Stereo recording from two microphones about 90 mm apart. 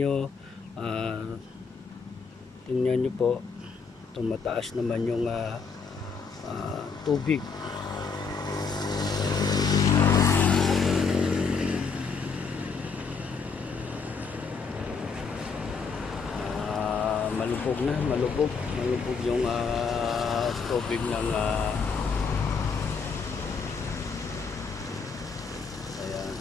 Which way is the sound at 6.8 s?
50° left (ahead or behind).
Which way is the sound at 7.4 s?
50° left (ahead or behind).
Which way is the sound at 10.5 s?
Centre (ahead or behind).